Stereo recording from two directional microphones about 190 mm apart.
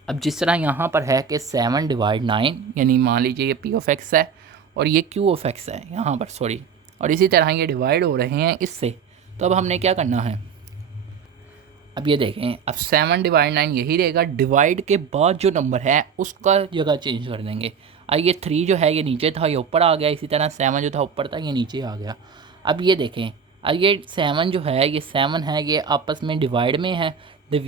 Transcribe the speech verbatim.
अब जिस तरह यहाँ पर है कि सेवन डिवाइड नाइन, यानी मान लीजिए ये पी ऑफ एक्स है और ये क्यू ऑफ एक्स है यहाँ पर, सॉरी, और इसी तरह ये डिवाइड हो रहे हैं इससे। तो अब हमने क्या करना है, अब ये देखें, अब सेवन डिवाइड नाइन यही रहेगा, डिवाइड के बाद जो नंबर है उसका जगह चेंज कर देंगे। अब ये थ्री जो है ये नीचे था, ये ऊपर आ गया, इसी तरह सेवन जो था ऊपर था, ये नीचे आ गया। अब ये देखें, अब ये सेवन जो है ये सेवन है, ये आपस में डिवाइड में है,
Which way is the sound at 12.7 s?
50° right (ahead or behind).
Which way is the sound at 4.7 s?
60° right (ahead or behind).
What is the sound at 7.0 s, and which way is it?
Speech, 50° right (ahead or behind).